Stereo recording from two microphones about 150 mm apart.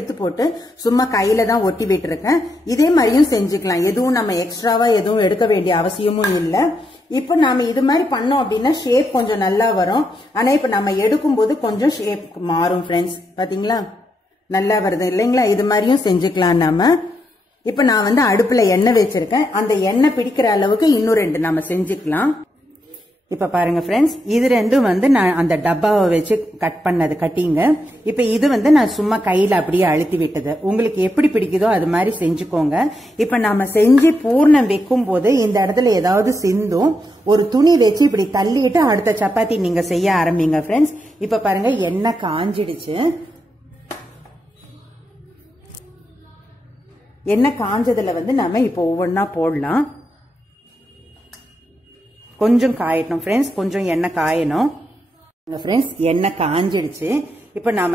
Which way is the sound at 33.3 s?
10° left (ahead or behind).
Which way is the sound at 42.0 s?
25° right (ahead or behind).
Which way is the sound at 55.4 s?
30° right (ahead or behind).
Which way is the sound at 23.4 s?
10° right (ahead or behind).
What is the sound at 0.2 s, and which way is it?
A woman's voice, 25° left (ahead or behind).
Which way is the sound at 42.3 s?
40° right (ahead or behind).